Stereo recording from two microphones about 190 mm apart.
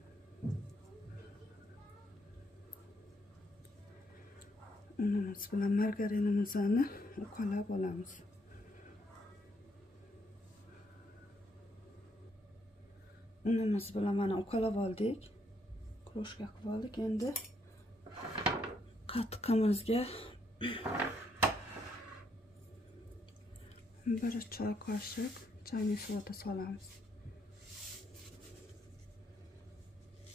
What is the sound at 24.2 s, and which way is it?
Speech, 50° left (ahead or behind).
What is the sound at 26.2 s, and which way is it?
Speech, 50° left (ahead or behind).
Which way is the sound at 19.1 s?
30° left (ahead or behind).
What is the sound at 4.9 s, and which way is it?
Speech, 45° left (ahead or behind).